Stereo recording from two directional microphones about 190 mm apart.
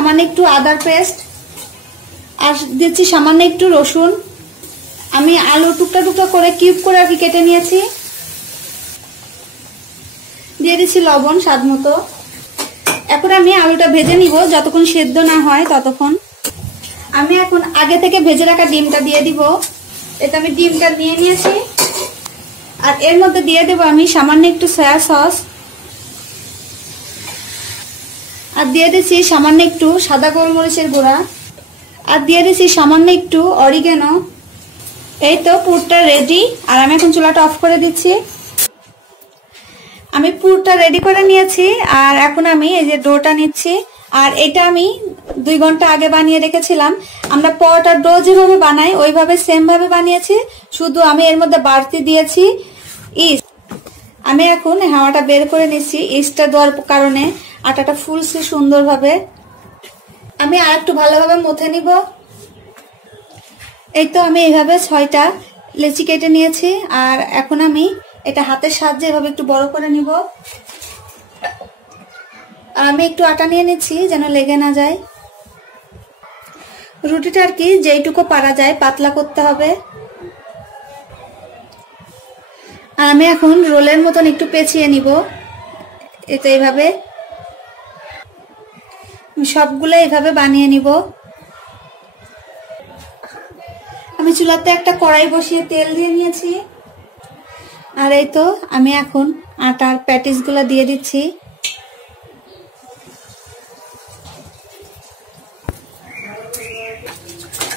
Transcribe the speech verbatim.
সামান্য একটু আদার পেস্ট আর দিচ্ছি সামান্য একটু রসুন। আমি আলু টুকটা টুকটা করে কিউব করে আর কি কেটে নিয়েছি। দিয়ে দিচ্ছি লবণ স্বাদ মতো। এখন আমি আলুটা ভেজে নিব, যতক্ষণ সেদ্ধ না হয় ততক্ষণ। আমি এখন আগে থেকে ভেজে রাখা ডিমটা দিয়ে দিব। এটা আমি ডিমটা নিয়ে নিয়েছি আর এর মধ্যে দিয়ে দেব আমি সামান্য একটু সয়া সস আর দিয়ে দিচ্ছি সামান্য একটু সাদা গোলমরিচের গুঁড়া আর দিয়ে দিচ্ছি সামান্য একটু অরিগানো। এই তো পুরটা রেডি আর আমি এখন চুলাটা অফ করে দিচ্ছি। আমি পুরটা রেডি করে নিয়েছি আর এখন আমি এই যে ডোটা নিচ্ছি আর এটা আমি দুই ঘন্টা আগে বানিয়ে রেখেছিলাম। আমরা পরোটার ডো যেভাবে বানাই ওইভাবে সেম ভাবে বানিয়েছি, শুধু আমি এর মধ্যে বাড়তি দিয়েছি ইস্ট। আমি এখন হাওয়াটা বের করে নিচ্ছি ইস্টটা দেওয়ার কারণে আটাটা ফুলছে সুন্দরভাবে। আমি আর একটু ভালোভাবে মথে নিব। এই তো আমি এইভাবে ছয়টা লেচি কেটে নিয়েছি আর এখন আমি এটা হাতের সাহায্যে এভাবে একটু বড় করে নিব। আর আমি একটু আটা নিয়ে নিচ্ছি যেন লেগে না যায়। রুটিটা আর কি যেইটুকু পারা যায় পাতলা করতে হবে। আর আমি এখন রোলের মতন একটু পেঁচিয়ে নিব। এটা এইভাবে সবগুলো এইভাবে বানিয়ে নিব। আমি চুলাতে একটা কড়াই বসিয়ে তেল দিয়ে নিয়েছি আর এই তো আমি এখন আটার প্যাটিস গুলা দিয়ে দিচ্ছি।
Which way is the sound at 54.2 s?
35° right (ahead or behind).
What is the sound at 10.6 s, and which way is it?
A woman's voice, 40° right (ahead or behind).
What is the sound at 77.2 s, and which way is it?
Speech, 50° right (ahead or behind).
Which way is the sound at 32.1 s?
35° right (ahead or behind).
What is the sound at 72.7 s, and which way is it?
Speech, 50° right (ahead or behind).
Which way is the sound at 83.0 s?
40° right (ahead or behind).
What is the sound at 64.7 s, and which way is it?
Speech, 35° right (ahead or behind).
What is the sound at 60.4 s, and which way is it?
A woman's voice, 45° right (ahead or behind).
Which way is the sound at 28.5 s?
35° right (ahead or behind).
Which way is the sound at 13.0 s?
45° right (ahead or behind).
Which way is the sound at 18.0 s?
35° right (ahead or behind).